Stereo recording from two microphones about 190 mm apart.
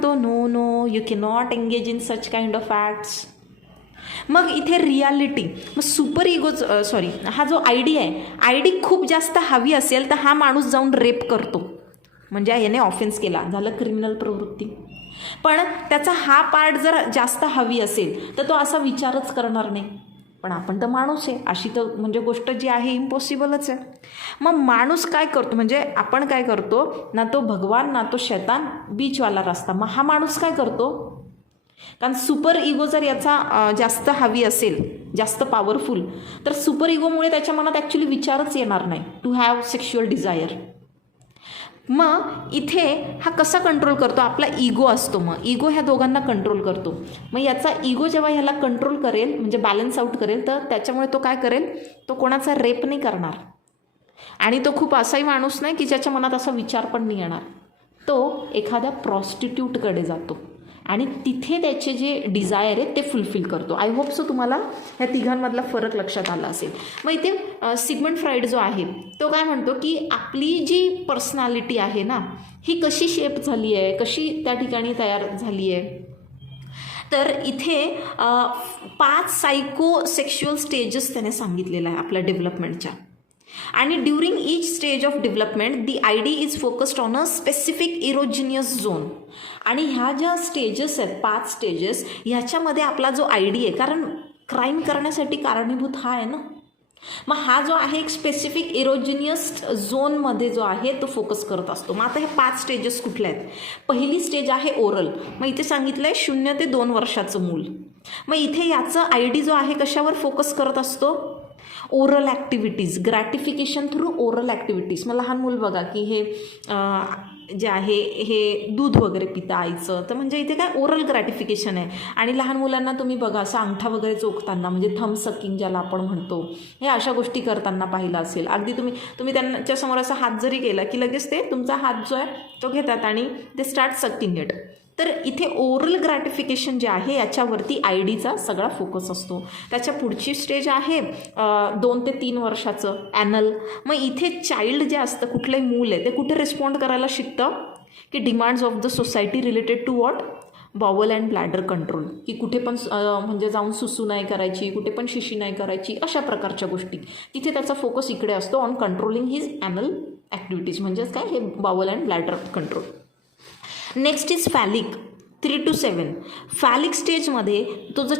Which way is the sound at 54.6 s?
50° left (ahead or behind).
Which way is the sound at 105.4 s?
40° left (ahead or behind).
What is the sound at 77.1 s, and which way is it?
A woman's voice, 40° left (ahead or behind).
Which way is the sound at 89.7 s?
30° left (ahead or behind).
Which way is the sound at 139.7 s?
40° left (ahead or behind).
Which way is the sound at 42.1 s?
45° left (ahead or behind).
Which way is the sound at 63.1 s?
30° left (ahead or behind).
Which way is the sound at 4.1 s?
45° left (ahead or behind).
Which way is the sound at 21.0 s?
25° left (ahead or behind).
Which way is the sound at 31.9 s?
30° left (ahead or behind).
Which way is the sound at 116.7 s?
35° left (ahead or behind).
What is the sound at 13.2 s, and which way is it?
A woman's voice, 30° left (ahead or behind).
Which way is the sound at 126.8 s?
30° left (ahead or behind).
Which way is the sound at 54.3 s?
40° left (ahead or behind).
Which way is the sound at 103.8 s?
30° left (ahead or behind).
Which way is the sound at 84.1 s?
40° left (ahead or behind).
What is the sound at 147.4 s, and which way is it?
A woman's voice, 40° left (ahead or behind).